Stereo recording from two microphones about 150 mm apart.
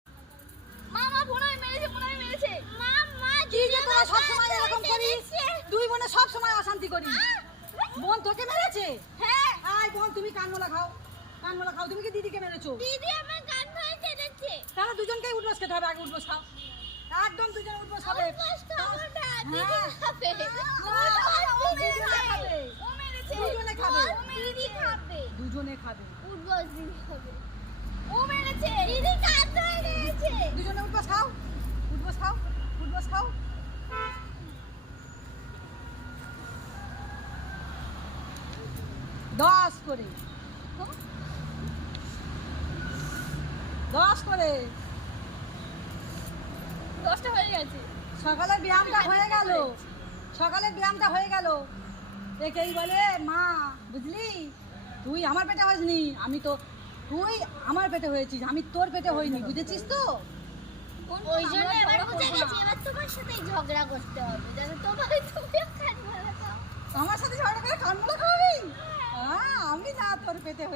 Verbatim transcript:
মা মা ফোনাই মেরেছে ফোনাই মেরেছে মা মা কি যে তোরা সব সময় এরকম করিস দুই বোনে সব সময় অশান্তি করিস বোন তোকে মেরেছে হ্যাঁ আয় বোন তুমি কানমলা খাও কানমলা খাও তুমি কি দিদিকে মেরেছো দিদি আমার কান ধরে কেটেছে তাহলে দুজনকেই উঠবস খেতে হবে আগে উঠবস খাও একদম দুজন উঠবস খাবে কষ্ট হবে দিদি খাবে ও মেরেছে ও মেরেছে দুজনে খাবে দিদি খাবে দুজনে খাবে উঠবস দিদি খাবে ও মেরেছে দিদি কান ধরে মেরেছে দুজনে উঠবস খাও উঠবস খাও উঠবস খাও দশ করে দশ করে দশটা হয়ে গেছে সকালের ব্যায়ামটা হয়ে গেল সকালের ব্যায়ামটা হয়ে গেল একেই বলে মা বুঝলি তুই আমার পেটে হসনি আমি তো তুই আমার পেটে হয়েছিস আমি তোর পেটে হইনি বুঝেছিস তো ওই জন্য এবার বুঝে গেছি এবার তোমার সাথেই ঝগড়া করতে হবে যাতে তোমাকে তুমি কানমলা খাও আমার সাথে ঝগড়া করে কানমলা খাওয়াবি হ্যাঁ আমি না তোর পেটে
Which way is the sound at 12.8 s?
10° left (ahead or behind).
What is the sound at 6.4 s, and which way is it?
Speech, 20° left (ahead or behind).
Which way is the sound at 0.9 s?
10° left (ahead or behind).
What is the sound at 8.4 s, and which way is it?
Speech, 15° left (ahead or behind).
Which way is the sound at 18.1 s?
15° left (ahead or behind).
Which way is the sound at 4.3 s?
15° left (ahead or behind).